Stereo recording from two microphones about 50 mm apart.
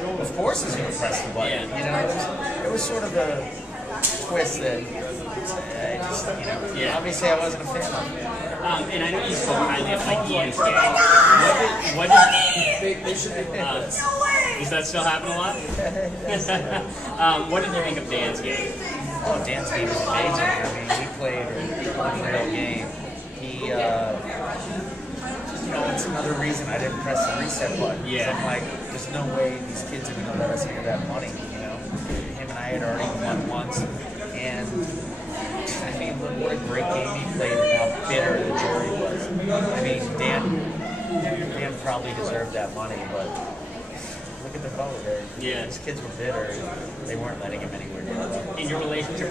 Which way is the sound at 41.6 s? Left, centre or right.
Centre.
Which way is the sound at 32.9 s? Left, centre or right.
Centre.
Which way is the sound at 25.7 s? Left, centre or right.
Centre.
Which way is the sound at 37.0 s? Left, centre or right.
Centre.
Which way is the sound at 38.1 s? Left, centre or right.
Centre.